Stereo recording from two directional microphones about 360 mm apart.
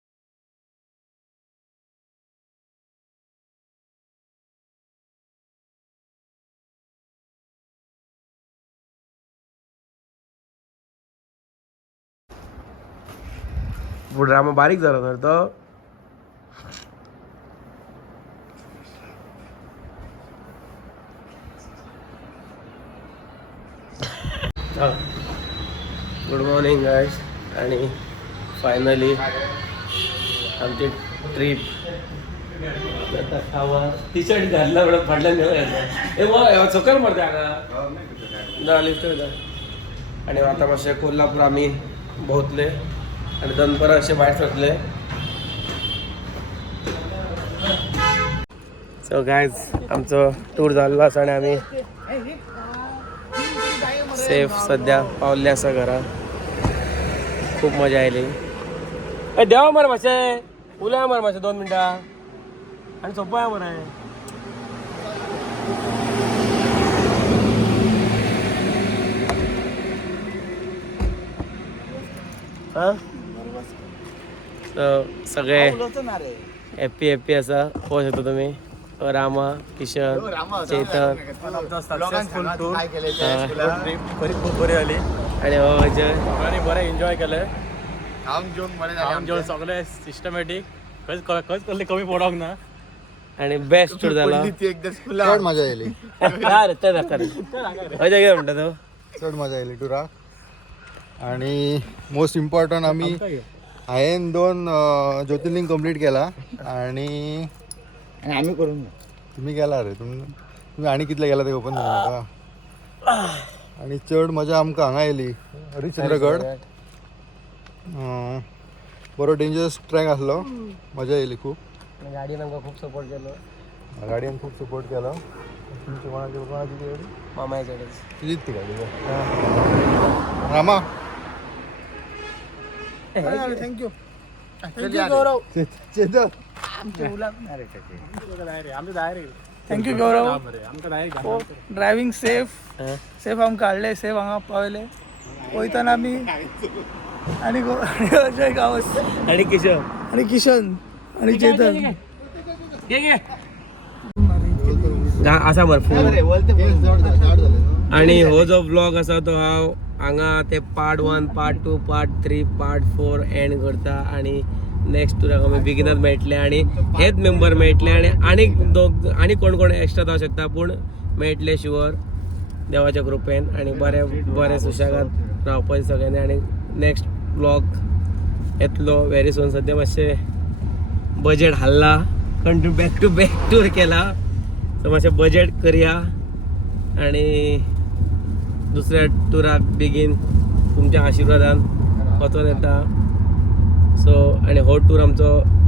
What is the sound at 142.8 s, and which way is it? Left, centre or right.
Speech, centre.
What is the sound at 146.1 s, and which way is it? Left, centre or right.
Speech, left.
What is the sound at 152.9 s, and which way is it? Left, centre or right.
Speech, left.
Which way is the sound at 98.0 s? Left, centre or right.
Centre.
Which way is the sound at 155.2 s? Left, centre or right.
Centre.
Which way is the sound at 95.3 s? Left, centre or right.
Centre.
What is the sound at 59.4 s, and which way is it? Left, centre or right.
Speech, centre.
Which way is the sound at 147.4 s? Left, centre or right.
Centre.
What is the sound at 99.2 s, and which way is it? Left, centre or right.
A man's voice, centre.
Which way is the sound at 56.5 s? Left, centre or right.
Left.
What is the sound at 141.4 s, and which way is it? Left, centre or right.
Speech, centre.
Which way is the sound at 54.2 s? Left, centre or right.
Centre.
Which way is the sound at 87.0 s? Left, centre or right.
Centre.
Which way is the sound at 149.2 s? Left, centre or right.
Left.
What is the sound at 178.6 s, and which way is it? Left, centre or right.
Speech, centre.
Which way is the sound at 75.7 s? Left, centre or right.
Centre.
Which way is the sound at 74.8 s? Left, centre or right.
Centre.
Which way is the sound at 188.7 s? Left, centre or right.
Centre.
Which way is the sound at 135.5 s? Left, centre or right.
Right.